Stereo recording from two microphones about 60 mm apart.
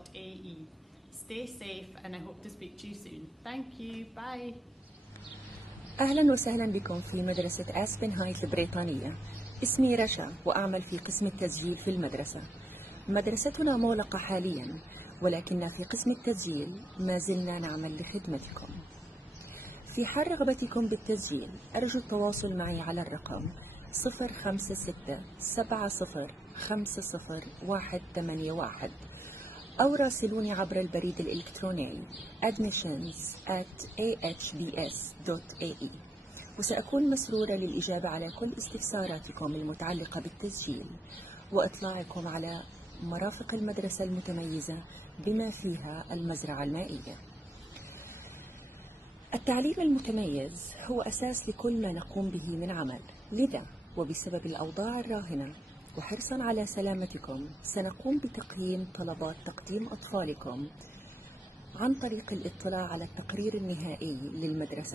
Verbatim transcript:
A E. Stay safe and I hope to speak to you soon. Thank you. Bye. أهلا وسهلا بكم في مدرسة أسبن هايت البريطانية. اسمي رشا وأعمل في قسم التسجيل في المدرسة. مدرستنا مغلقة حاليا، ولكننا في قسم التسجيل ما زلنا نعمل لخدمتكم. في حال رغبتكم بالتسجيل أرجو التواصل معي على الرقم صفر خمسة ستة سبعة صفر خمسة صفر واحد ثمانية واحد أو راسلوني عبر البريد الإلكتروني admissions at a h b s dot a e، وسأكون مسرورة للإجابة على كل استفساراتكم المتعلقة بالتسجيل وإطلاعكم على مرافق المدرسة المتميزة بما فيها المزرعة المائية. التعليم المتميز هو أساس لكل ما نقوم به من عمل، لذا وبسبب الأوضاع الراهنة وحرصا على سلامتكم سنقوم بتقييم طلبات تقديم أطفالكم عن طريق الاطلاع على التقرير النهائي للمدرسة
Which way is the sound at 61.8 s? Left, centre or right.
Left.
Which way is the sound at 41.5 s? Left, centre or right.
Left.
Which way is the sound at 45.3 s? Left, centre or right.
Left.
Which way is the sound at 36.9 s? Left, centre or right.
Left.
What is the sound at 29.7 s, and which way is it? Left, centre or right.
Speech, left.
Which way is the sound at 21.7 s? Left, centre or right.
Left.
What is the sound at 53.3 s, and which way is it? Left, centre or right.
Speech, left.